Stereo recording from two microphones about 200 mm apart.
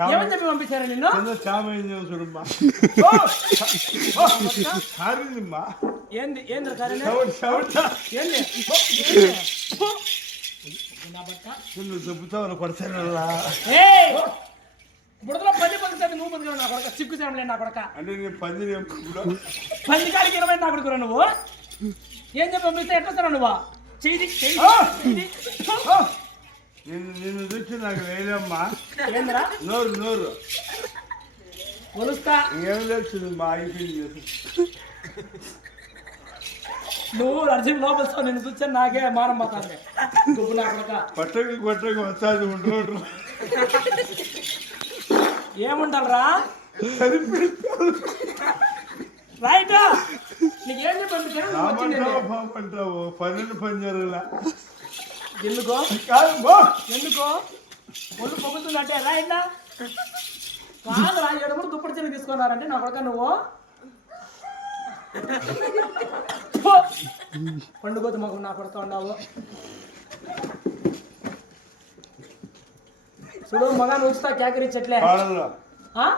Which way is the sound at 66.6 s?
10° left (ahead or behind).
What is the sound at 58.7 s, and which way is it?
Speech, 20° left (ahead or behind).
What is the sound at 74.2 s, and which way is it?
Speech, 20° left (ahead or behind).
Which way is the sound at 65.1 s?
60° left (ahead or behind).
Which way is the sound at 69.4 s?
50° left (ahead or behind).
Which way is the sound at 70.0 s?
45° left (ahead or behind).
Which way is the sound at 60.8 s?
20° left (ahead or behind).